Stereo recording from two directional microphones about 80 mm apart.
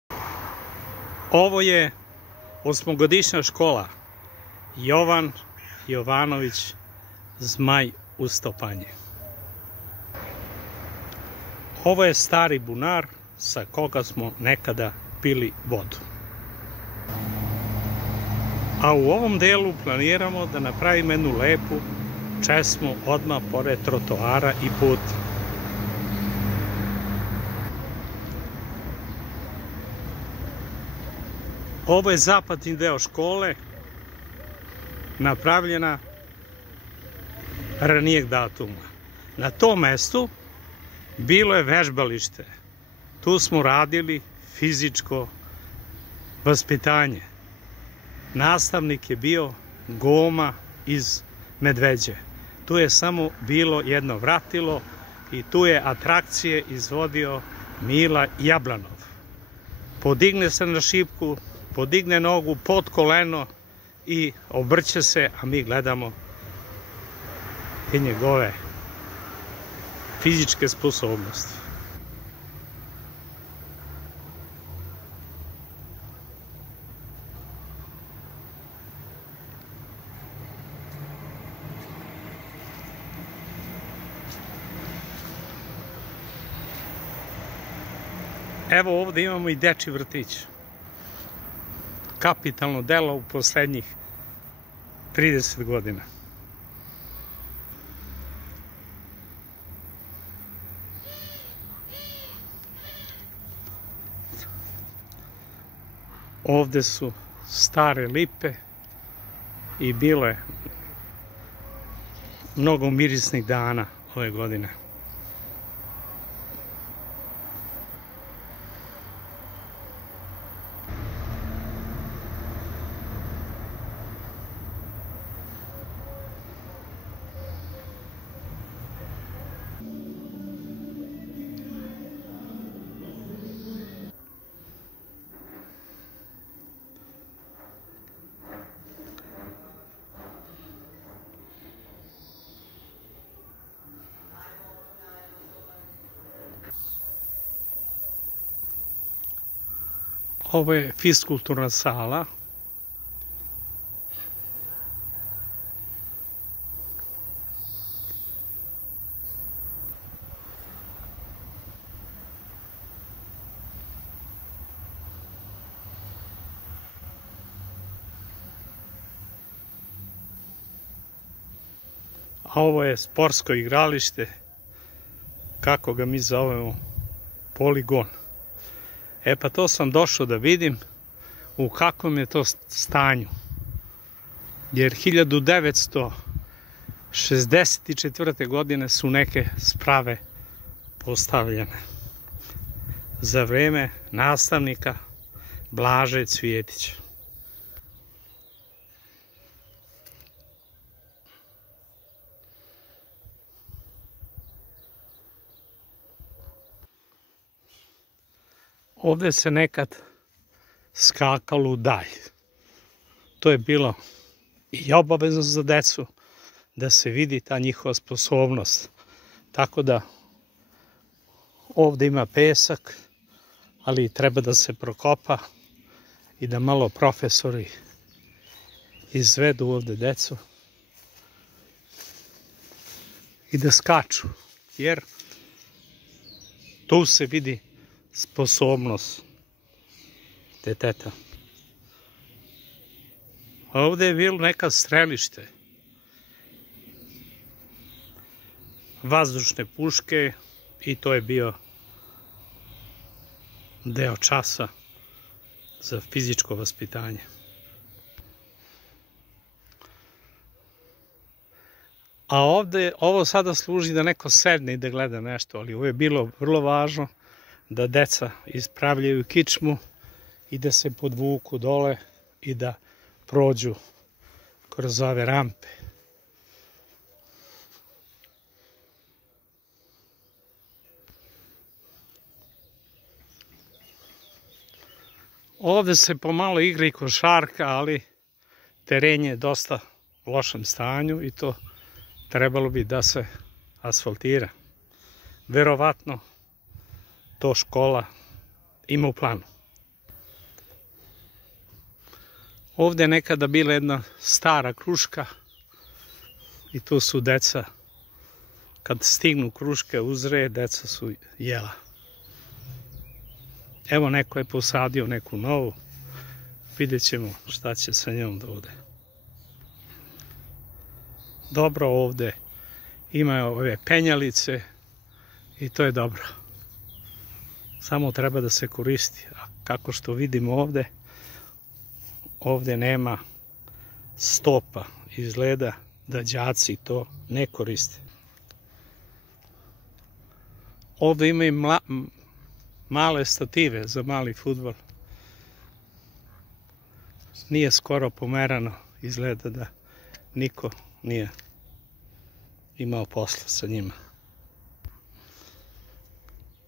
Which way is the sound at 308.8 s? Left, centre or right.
Left.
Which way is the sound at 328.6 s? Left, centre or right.
Left.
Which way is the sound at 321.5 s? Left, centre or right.
Left.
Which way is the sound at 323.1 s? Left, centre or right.
Centre.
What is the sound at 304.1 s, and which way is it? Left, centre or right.
Speech, centre.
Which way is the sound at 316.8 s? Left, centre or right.
Centre.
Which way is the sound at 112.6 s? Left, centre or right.
Left.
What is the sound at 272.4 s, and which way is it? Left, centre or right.
Speech, right.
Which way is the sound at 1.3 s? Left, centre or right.
Left.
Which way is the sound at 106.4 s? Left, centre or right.
Left.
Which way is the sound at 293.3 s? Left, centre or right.
Left.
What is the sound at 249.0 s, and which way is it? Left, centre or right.
Speech, left.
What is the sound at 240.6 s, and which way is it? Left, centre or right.
Speech, left.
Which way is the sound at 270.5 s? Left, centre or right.
Right.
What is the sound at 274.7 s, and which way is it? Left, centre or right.
Speech, right.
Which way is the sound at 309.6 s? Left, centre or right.
Left.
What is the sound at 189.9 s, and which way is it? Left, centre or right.
Speech, left.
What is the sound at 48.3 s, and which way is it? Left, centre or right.
Speech, left.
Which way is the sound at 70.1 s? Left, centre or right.
Left.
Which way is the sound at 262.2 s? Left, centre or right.
Centre.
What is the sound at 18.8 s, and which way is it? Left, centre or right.
Speech, left.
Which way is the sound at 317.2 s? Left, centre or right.
Left.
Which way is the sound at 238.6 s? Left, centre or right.
Centre.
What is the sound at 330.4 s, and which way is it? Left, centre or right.
Speech, centre.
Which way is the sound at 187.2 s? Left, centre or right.
Centre.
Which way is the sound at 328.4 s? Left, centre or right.
Centre.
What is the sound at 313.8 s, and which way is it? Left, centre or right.
Speech, centre.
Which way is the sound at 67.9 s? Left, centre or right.
Left.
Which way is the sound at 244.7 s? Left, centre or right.
Centre.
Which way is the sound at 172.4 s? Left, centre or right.
Left.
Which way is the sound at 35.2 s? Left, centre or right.
Left.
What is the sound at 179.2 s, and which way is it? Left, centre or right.
Speech, left.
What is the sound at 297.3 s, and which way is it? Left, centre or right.
A man's voice, left.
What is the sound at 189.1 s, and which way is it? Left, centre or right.
Speech, centre.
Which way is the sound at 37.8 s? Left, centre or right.
Left.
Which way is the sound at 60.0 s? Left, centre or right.
Left.